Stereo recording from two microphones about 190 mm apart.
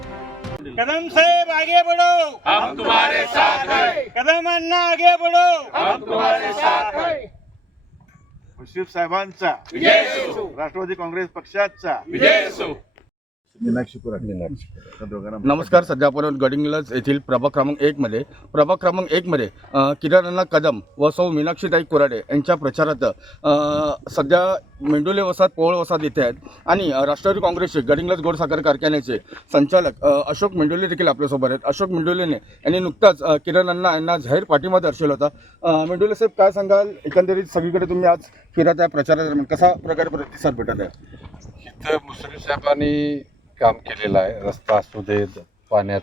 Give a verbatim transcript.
कदम साहब आगे बढ़ो, हम तुम्हारे साथ हैं। कदम अन्ना आगे बढ़ो, हम तुम्हारे साथ हैं। मुश्रीफ साहेबांचा विजय असो, राष्ट्रवादी काँग्रेस पक्षाचा विजय असो। नमस्कार, सध्या आपण गडिंग्लज येथील प्रभाग क्रमांक एक मध्ये प्रभाग क्रमांक एक मध्ये किरण अण्णा कदम व सौ मीनाक्षीताई कोराडे यांच्या प्रचारात सध्या मेंडोले वसाहत पोळ वसाहत येथे आहेत आणि राष्ट्रवादी काँग्रेसचे गडिंग्लज गोड साखर कारखान्याचे संचालक अशोक मेंडोले देखील आपल्यासोबत आहेत। अशोक मेंडोलेने यांनी नुकताच किरण अण्णा यांना जाहीर पाठिंबा दर्शवला होता। मेंडोले साहेब, काय सांगाल, एकंदरीत सगळीकडे तुम्ही आज फिरत आहे प्रचारादरम्यान, कसा प्रकारे प्रतिसाद भेटत आहे? इथं मुश्रीफ साहेबांनी काम केलेलं आहे, रस्ता असू दे, पाण्यात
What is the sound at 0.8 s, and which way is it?
A man's voice, 20° right (ahead or behind).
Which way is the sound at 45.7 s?
30° right (ahead or behind).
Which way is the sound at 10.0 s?
Centre (ahead or behind).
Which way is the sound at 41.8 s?
Centre (ahead or behind).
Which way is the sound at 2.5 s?
Centre (ahead or behind).